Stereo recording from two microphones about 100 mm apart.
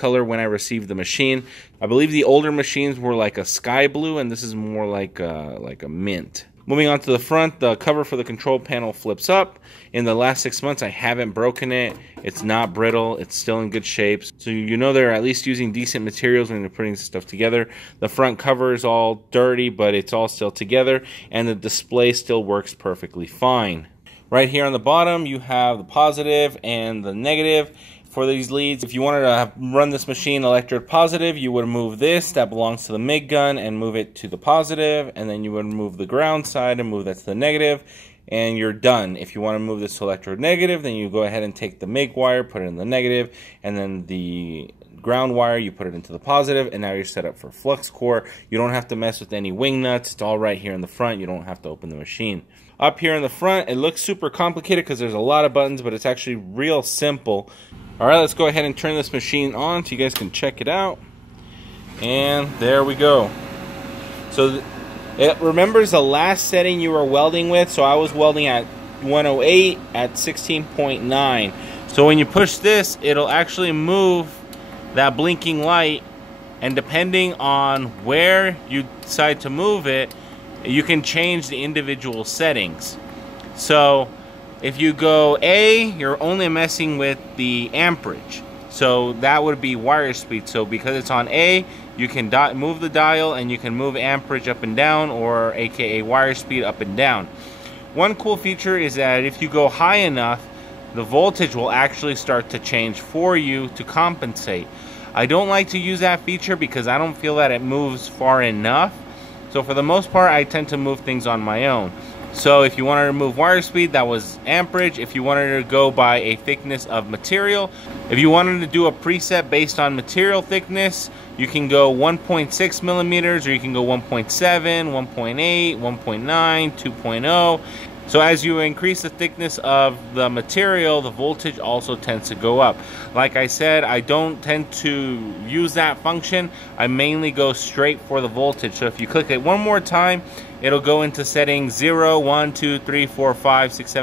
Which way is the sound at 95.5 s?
Centre (ahead or behind).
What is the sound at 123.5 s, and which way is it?
Speech, 10° left (ahead or behind).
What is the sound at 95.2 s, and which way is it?
Speech, 25° left (ahead or behind).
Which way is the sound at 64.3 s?
5° right (ahead or behind).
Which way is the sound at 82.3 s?
Centre (ahead or behind).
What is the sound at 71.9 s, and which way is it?
Speech, 5° left (ahead or behind).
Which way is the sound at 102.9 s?
10° left (ahead or behind).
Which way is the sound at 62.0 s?
5° right (ahead or behind).